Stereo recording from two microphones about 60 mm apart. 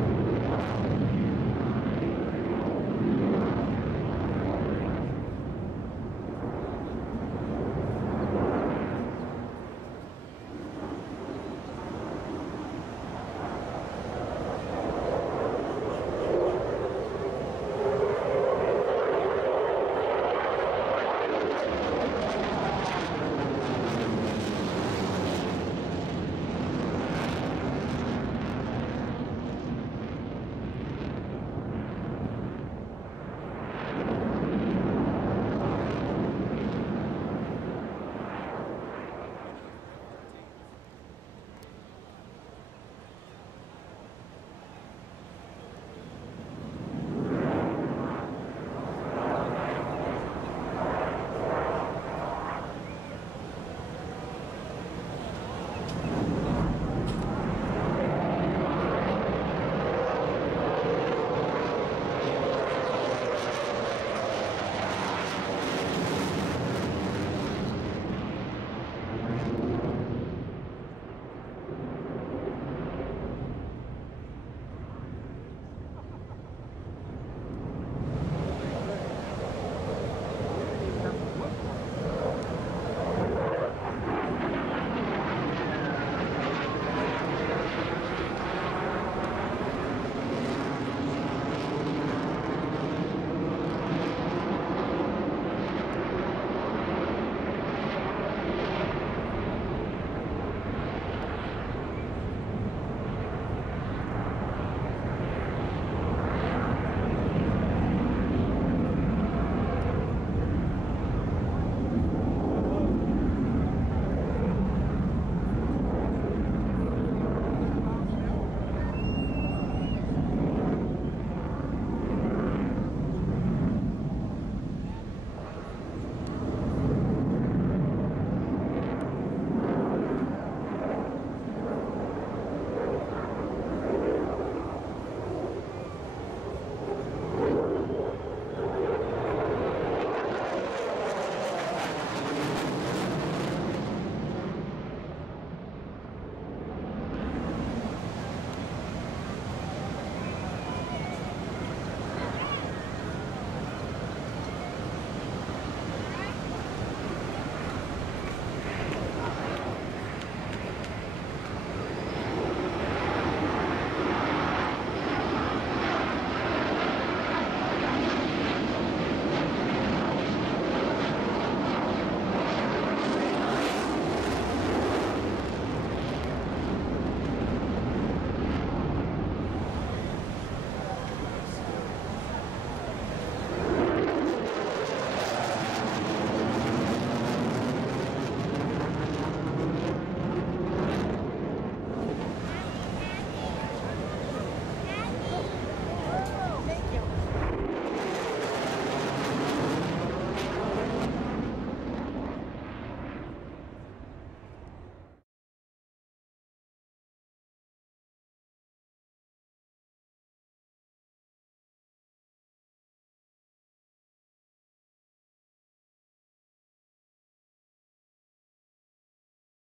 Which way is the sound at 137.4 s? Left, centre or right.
Centre.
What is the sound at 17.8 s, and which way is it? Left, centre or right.
Vehicle, centre.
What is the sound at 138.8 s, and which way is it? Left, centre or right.
Vehicle, centre.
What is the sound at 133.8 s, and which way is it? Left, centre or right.
Vehicle, centre.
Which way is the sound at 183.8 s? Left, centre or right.
Right.